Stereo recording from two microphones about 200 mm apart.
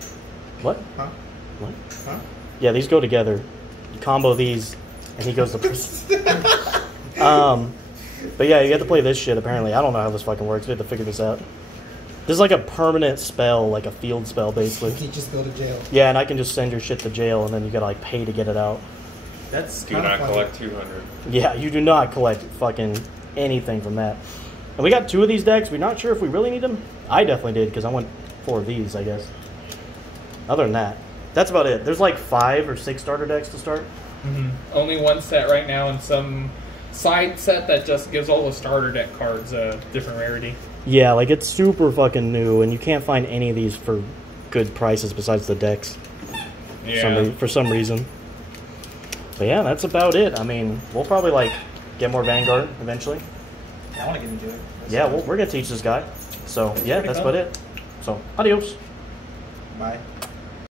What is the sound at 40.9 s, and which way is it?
Speech, 10° right (ahead or behind).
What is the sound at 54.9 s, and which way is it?
Speech, centre (ahead or behind).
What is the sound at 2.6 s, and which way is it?
A man's voice, centre (ahead or behind).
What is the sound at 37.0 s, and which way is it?
Speech, 45° left (ahead or behind).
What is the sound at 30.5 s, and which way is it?
Speech, centre (ahead or behind).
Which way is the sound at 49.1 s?
5° left (ahead or behind).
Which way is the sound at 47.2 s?
5° left (ahead or behind).